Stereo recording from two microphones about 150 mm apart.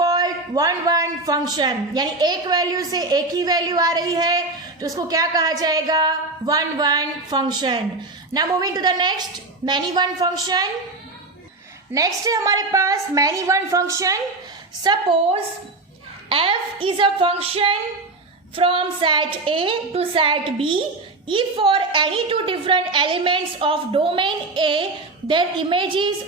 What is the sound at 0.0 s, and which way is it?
A woman's voice, 25° right (ahead or behind).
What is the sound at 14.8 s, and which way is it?
A woman's voice, 40° right (ahead or behind).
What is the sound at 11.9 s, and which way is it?
A woman's voice, 20° right (ahead or behind).